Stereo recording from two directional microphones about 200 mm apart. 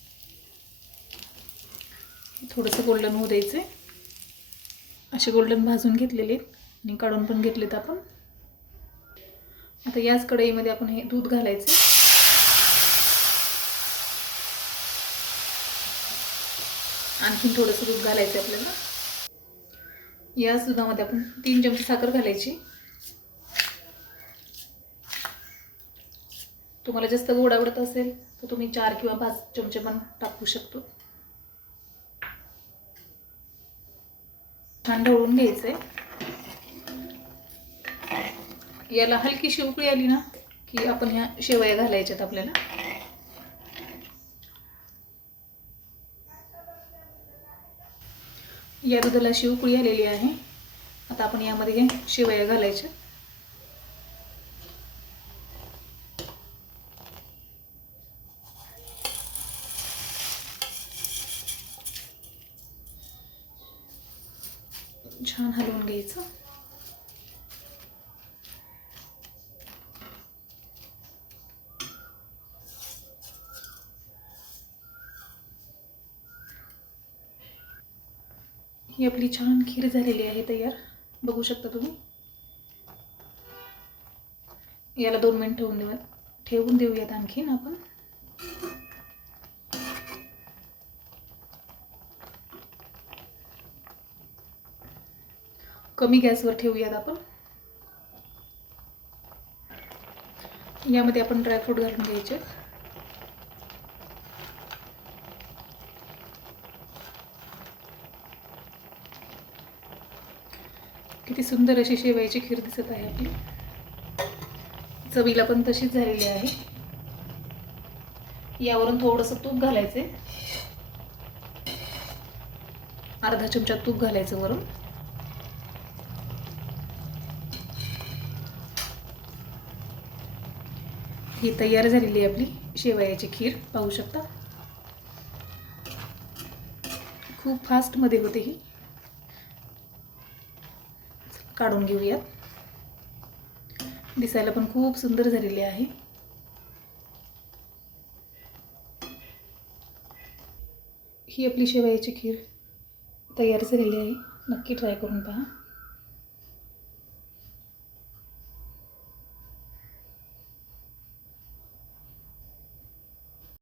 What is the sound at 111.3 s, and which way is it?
A woman's voice, 50° left (ahead or behind).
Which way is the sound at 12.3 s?
10° right (ahead or behind).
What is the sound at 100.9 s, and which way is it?
A woman's voice, 55° left (ahead or behind).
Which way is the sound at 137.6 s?
50° left (ahead or behind).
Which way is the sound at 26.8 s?
45° left (ahead or behind).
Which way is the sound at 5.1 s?
55° left (ahead or behind).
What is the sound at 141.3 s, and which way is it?
A woman's voice, 50° left (ahead or behind).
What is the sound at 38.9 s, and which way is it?
Speech, 45° left (ahead or behind).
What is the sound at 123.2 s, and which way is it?
A woman's voice, 50° left (ahead or behind).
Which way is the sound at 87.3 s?
50° left (ahead or behind).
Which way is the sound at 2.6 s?
40° left (ahead or behind).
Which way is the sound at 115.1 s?
60° left (ahead or behind).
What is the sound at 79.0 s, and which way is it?
A woman's voice, 50° left (ahead or behind).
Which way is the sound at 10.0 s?
50° left (ahead or behind).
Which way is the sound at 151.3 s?
25° left (ahead or behind).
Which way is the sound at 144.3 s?
50° left (ahead or behind).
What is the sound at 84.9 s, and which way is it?
A woman's voice, 45° left (ahead or behind).